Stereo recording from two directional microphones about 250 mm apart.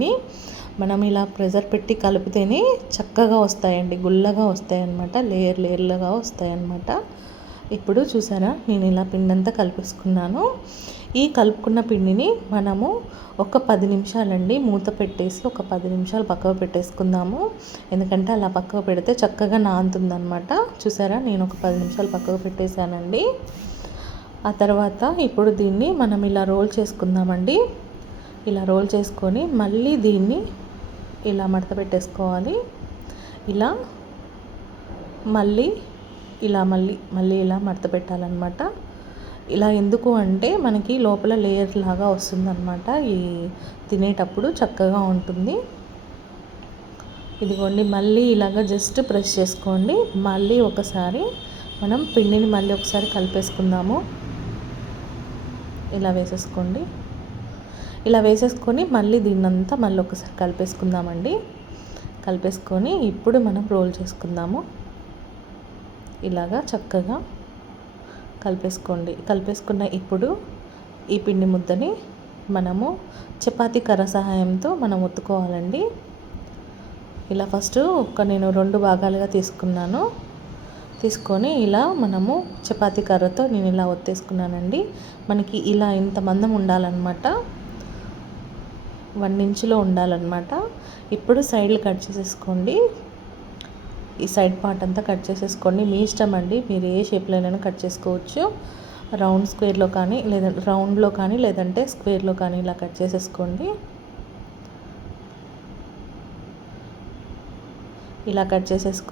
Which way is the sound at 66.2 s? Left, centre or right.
Centre.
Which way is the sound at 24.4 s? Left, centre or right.
Centre.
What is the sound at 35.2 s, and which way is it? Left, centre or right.
A woman's voice, centre.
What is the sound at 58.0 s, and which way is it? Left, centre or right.
A woman's voice, centre.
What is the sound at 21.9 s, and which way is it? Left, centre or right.
A woman's voice, centre.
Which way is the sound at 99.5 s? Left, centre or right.
Centre.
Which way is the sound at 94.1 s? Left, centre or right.
Centre.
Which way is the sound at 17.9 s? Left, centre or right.
Centre.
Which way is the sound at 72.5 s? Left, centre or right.
Centre.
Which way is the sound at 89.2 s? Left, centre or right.
Centre.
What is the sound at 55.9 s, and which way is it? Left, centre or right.
A woman's voice, centre.